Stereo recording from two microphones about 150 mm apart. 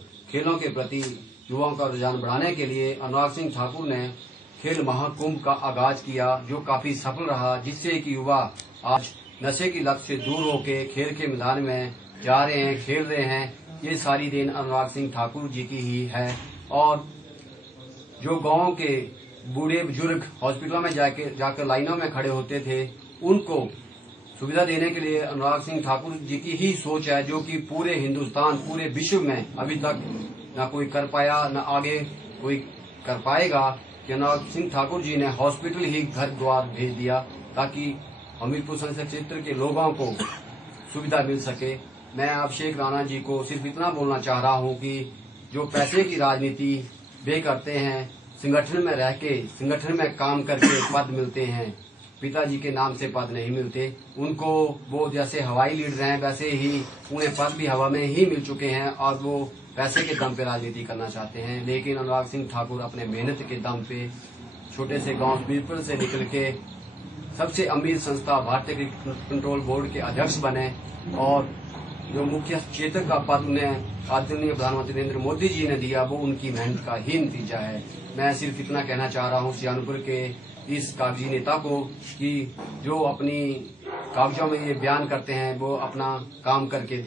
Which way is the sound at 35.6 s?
10° right (ahead or behind).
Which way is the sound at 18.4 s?
10° left (ahead or behind).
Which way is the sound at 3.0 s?
40° left (ahead or behind).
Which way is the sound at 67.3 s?
10° left (ahead or behind).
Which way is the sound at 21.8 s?
10° left (ahead or behind).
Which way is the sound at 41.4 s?
10° left (ahead or behind).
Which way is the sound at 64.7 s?
10° left (ahead or behind).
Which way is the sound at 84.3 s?
10° left (ahead or behind).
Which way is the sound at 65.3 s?
10° left (ahead or behind).